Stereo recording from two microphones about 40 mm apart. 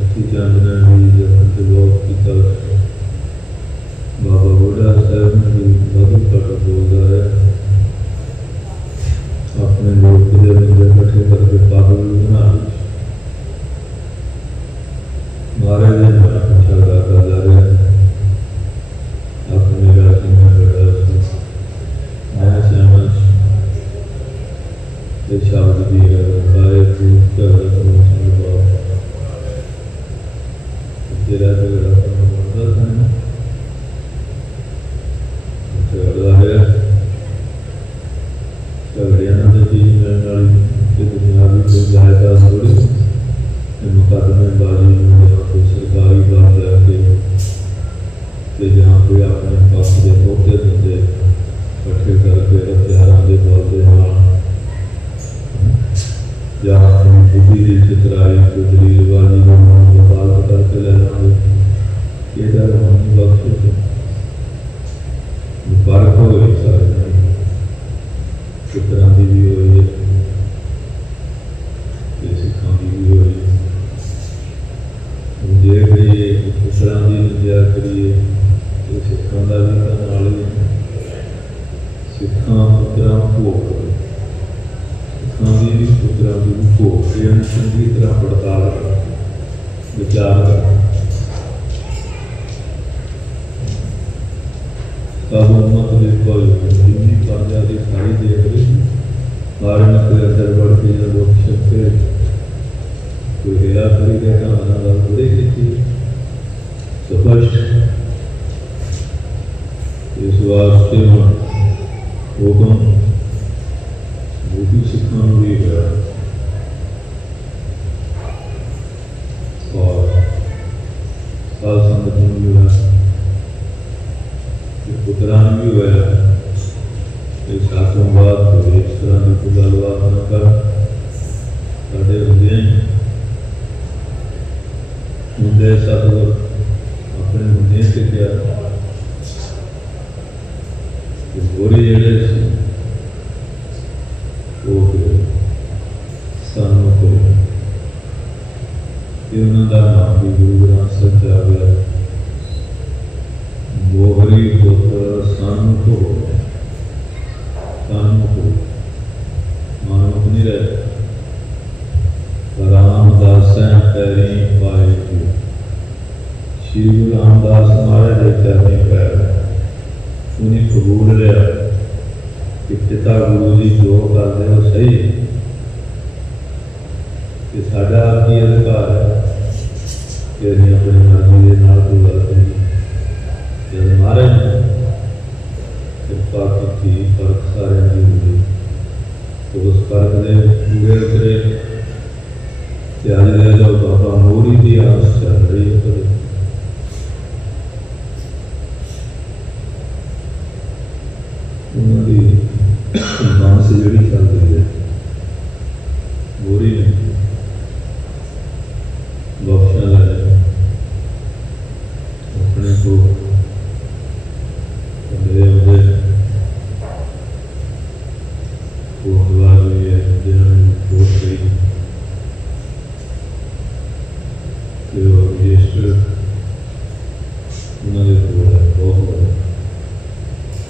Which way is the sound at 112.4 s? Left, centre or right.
Right.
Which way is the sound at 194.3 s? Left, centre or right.
Right.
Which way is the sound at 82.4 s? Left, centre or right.
Right.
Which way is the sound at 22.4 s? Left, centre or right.
Right.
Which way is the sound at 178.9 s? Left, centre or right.
Centre.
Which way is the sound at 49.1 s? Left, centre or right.
Centre.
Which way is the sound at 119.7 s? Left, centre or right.
Right.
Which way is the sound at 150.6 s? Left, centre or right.
Right.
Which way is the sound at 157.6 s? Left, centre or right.
Right.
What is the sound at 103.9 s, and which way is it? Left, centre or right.
Mantra, centre.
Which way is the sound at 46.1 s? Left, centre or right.
Right.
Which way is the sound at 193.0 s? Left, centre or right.
Right.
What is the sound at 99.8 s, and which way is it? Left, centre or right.
Mantra, right.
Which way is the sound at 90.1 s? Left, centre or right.
Right.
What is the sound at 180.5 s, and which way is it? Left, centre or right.
Speech, centre.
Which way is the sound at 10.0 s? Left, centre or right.
Right.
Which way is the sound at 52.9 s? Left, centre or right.
Right.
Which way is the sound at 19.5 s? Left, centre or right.
Right.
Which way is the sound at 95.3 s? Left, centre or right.
Right.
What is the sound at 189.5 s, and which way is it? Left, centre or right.
A man's voice, right.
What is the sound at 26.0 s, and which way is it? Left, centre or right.
Speech, right.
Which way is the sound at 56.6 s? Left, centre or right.
Right.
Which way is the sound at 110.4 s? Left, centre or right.
Right.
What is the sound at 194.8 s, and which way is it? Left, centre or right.
A man's voice, right.